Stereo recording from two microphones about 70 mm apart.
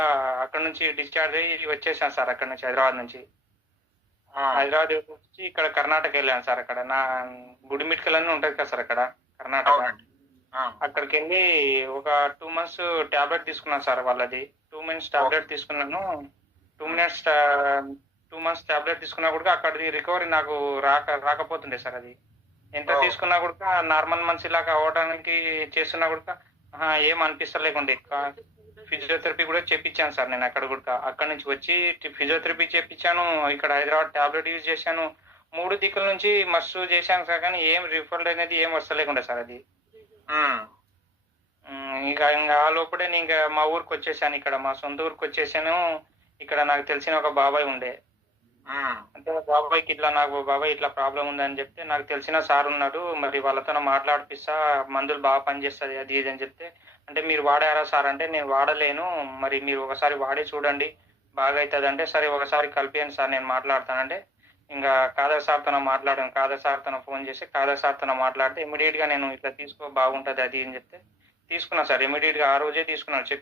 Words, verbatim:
అక్కడ నుంచి డిశ్చార్జ్ అయ్యి వచ్చేసాను సార్. అక్కడ నుంచి హైదరాబాద్ నుంచి హైదరాబాద్ వచ్చి ఇక్కడ కర్ణాటక వెళ్ళాను సార్. అక్కడ నా గుడిమిట్కల్ అని ఉంటుంది కదా సార్ అక్కడ కర్ణాటక. అక్కడికి వెళ్ళి ఒక టూ మంత్స్ టాబ్లెట్ తీసుకున్నాను సార్. వాళ్ళది టూ మంత్స్ టాబ్లెట్ తీసుకున్నాను. Two minutes two months tablet తీసుకున్నా కూడా అక్కడిది రికవరీ నాకు రాక రాకపోతుండే సార్. అది ఎంత తీసుకున్నా కూడా నార్మల్ మనిషి లాగా అవ్వడానికి చేస్తున్నా కూడా ఏం అనిపిస్తలేకుండే. ఫిజియోథెరపీ కూడా చేపించాను సార్ నేను అక్కడ కూడా. అక్కడ నుంచి వచ్చి ఫిజియోథెరపీ చేపించాను, ఇక్కడ హైదరాబాద్ టాబ్లెట్ యూజ్ చేశాను, మూడు దిక్కుల నుంచి మస్తు చేశాను సార్. కానీ ఏం రిఫండ్ అనేది ఏం వస్తలేకుండా సార్. అది ఇంకా ఇంకా ఆ లోపలే నేను ఇంకా మా ఊరికి వచ్చేసాను. ఇక్కడ మా సొంత ఊరికి వచ్చేసాను. ఇక్కడ నాకు తెలిసిన ఒక బాబాయ్ ఉండే, అంటే బాబాయ్కి ఇట్లా నాకు బాబాయ్ ఇట్లా ప్రాబ్లం ఉందని చెప్తే నాకు తెలిసిన సార్ ఉన్నాడు, మరి వాళ్ళతో మాట్లాడిపిస్తా, మందులు బాగా పనిచేస్తుంది అది ఇది అని చెప్తే, అంటే మీరు వాడారా సార్ అంటే నేను వాడలేను, మరి మీరు ఒకసారి వాడి చూడండి బాగా అవుతుంది అంటే, సరే ఒకసారి కలిపాను సార్ నేను మాట్లాడతానంటే, ఇంకా కాదర్ సార్ తన మాట్లాడాను. కాదర్ సార్ తన ఫోన్ చేసి కాదర్ సార్ తన మాట్లాడితే ఇమీడియట్ గా నేను ఇట్లా తీసుకో బాగుంటది అది అని చెప్తే తీసుకున్నా సార్. ఇమీడియట్ గా ఆ రోజే తీసుకున్నాను.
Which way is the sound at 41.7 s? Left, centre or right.
Right.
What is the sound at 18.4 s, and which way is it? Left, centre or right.
Speech, right.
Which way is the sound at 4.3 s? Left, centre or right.
Right.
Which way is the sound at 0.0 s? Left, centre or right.
Right.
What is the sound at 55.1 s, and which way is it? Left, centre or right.
Speech, right.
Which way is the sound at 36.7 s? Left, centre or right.
Right.